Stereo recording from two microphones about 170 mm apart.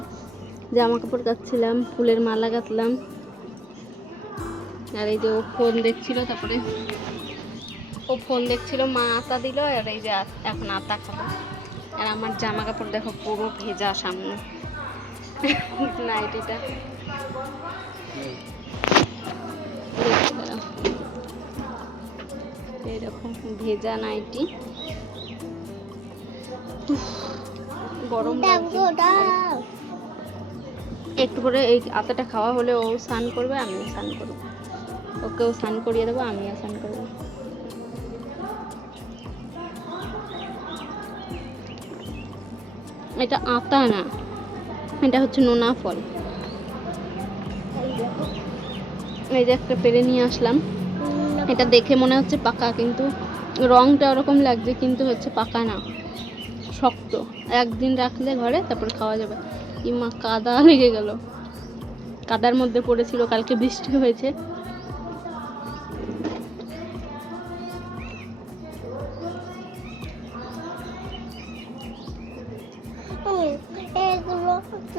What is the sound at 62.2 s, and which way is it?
Speech, centre (ahead or behind).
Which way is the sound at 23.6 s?
5° right (ahead or behind).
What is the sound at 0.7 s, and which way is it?
A woman's voice, 15° left (ahead or behind).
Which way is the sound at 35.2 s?
Centre (ahead or behind).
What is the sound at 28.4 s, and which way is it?
Child singing, 35° right (ahead or behind).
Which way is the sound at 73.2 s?
30° right (ahead or behind).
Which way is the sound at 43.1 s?
5° left (ahead or behind).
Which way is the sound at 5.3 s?
20° left (ahead or behind).